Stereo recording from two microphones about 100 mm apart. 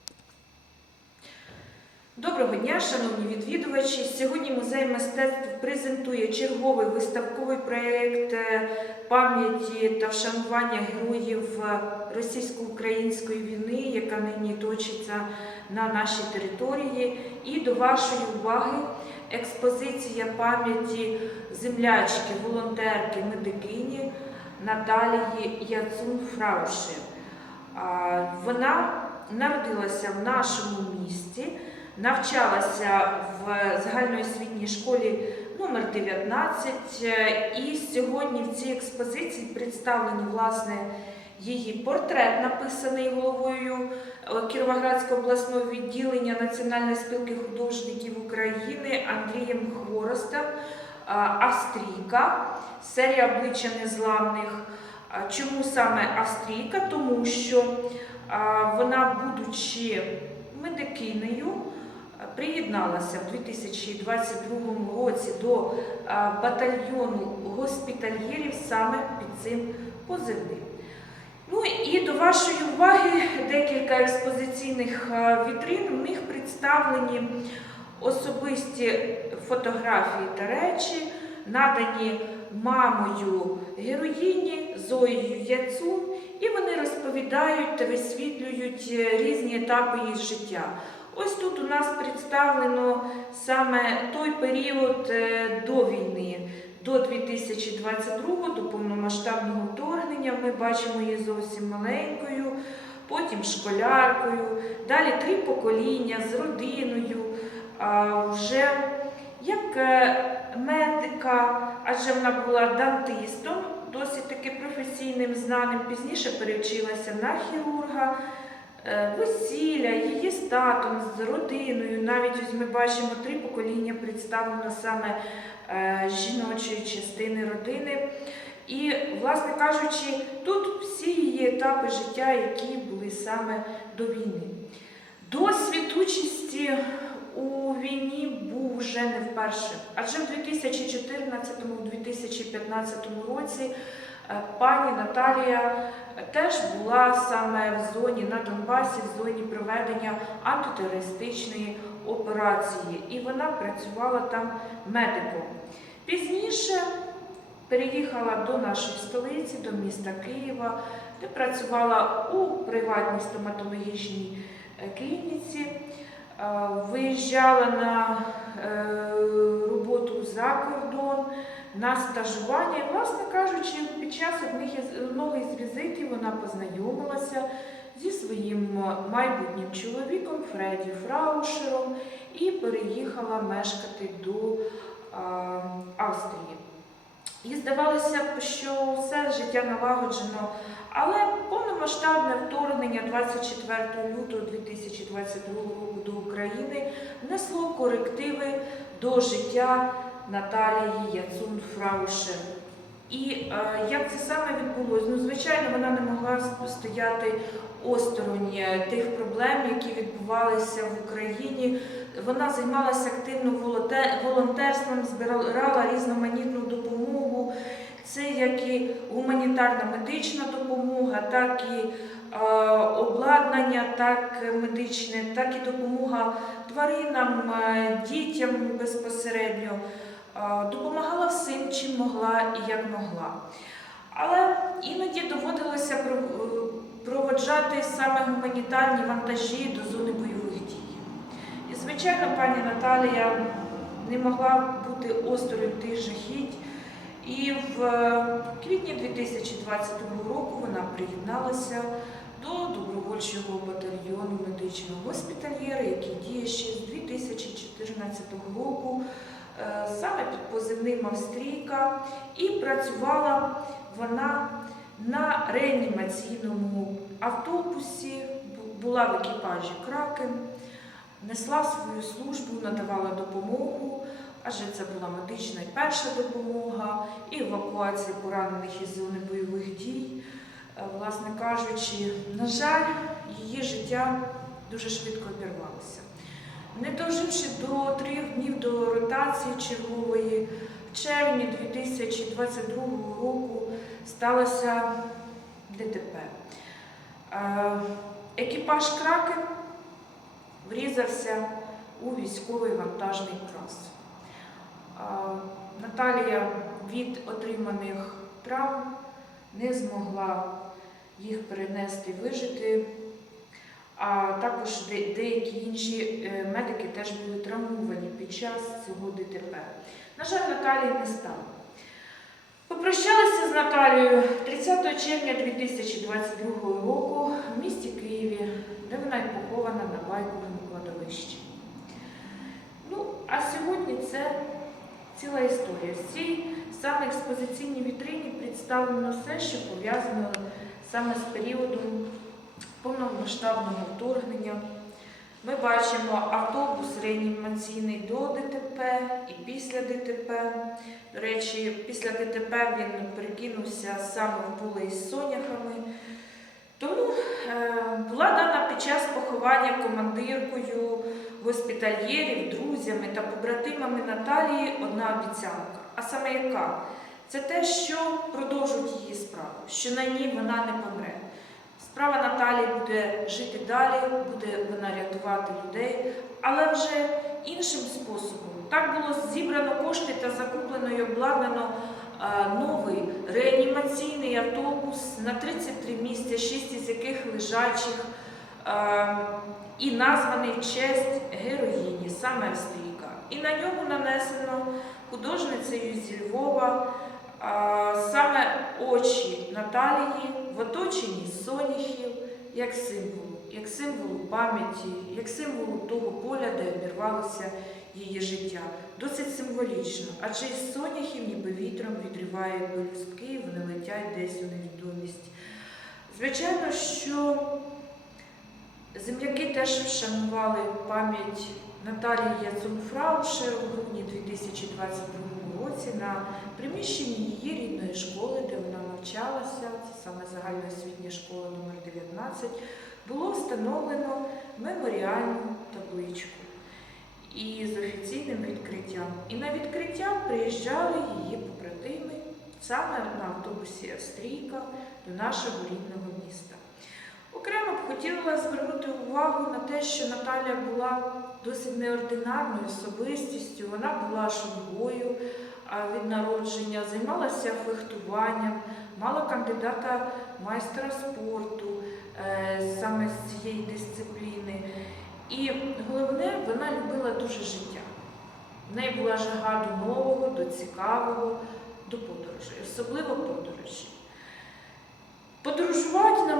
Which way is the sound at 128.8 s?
10° left (ahead or behind).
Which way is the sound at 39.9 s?
5° left (ahead or behind).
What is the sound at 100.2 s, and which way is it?
A woman's voice, 5° left (ahead or behind).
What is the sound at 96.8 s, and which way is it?
A woman's voice, 10° left (ahead or behind).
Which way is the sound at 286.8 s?
5° left (ahead or behind).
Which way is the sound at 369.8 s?
Centre (ahead or behind).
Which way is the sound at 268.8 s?
5° left (ahead or behind).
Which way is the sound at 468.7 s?
5° left (ahead or behind).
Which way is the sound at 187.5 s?
10° left (ahead or behind).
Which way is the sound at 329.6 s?
10° left (ahead or behind).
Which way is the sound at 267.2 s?
5° left (ahead or behind).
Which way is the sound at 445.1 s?
5° left (ahead or behind).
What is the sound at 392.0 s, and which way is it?
A woman's voice, 5° left (ahead or behind).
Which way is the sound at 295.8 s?
5° left (ahead or behind).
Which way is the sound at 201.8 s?
15° left (ahead or behind).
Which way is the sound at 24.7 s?
10° left (ahead or behind).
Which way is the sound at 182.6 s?
10° left (ahead or behind).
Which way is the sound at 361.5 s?
5° left (ahead or behind).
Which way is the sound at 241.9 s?
Centre (ahead or behind).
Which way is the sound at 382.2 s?
5° left (ahead or behind).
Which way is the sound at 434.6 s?
5° left (ahead or behind).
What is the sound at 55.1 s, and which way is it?
A woman's voice, 5° left (ahead or behind).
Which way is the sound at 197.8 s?
10° left (ahead or behind).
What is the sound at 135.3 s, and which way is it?
A woman's voice, 10° left (ahead or behind).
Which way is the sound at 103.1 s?
5° left (ahead or behind).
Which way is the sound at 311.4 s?
5° left (ahead or behind).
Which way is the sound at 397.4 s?
5° left (ahead or behind).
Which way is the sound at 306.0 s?
5° left (ahead or behind).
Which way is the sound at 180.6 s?
10° left (ahead or behind).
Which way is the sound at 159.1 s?
5° left (ahead or behind).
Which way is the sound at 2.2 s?
10° left (ahead or behind).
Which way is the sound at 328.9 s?
5° left (ahead or behind).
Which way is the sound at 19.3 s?
10° left (ahead or behind).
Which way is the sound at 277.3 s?
5° left (ahead or behind).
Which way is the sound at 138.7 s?
10° left (ahead or behind).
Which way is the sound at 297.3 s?
5° left (ahead or behind).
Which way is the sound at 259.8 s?
Centre (ahead or behind).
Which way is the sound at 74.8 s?
5° left (ahead or behind).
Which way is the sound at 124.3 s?
10° left (ahead or behind).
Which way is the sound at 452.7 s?
5° left (ahead or behind).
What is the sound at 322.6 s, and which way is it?
A woman's voice, 10° left (ahead or behind).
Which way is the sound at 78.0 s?
5° left (ahead or behind).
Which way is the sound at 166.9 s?
10° left (ahead or behind).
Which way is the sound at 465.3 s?
5° left (ahead or behind).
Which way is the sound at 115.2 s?
10° left (ahead or behind).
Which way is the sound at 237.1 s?
Centre (ahead or behind).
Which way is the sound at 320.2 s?
10° left (ahead or behind).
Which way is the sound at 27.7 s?
10° left (ahead or behind).